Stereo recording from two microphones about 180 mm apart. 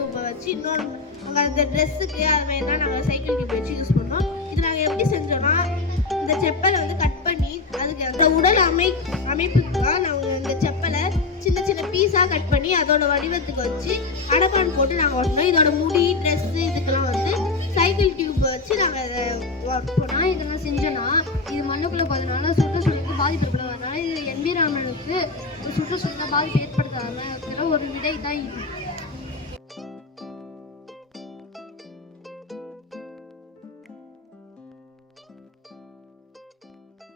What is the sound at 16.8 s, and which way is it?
A woman's voice, 35° left (ahead or behind).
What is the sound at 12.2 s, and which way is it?
A woman's voice, 40° left (ahead or behind).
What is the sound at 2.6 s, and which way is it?
A woman's voice, 45° left (ahead or behind).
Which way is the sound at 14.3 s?
35° left (ahead or behind).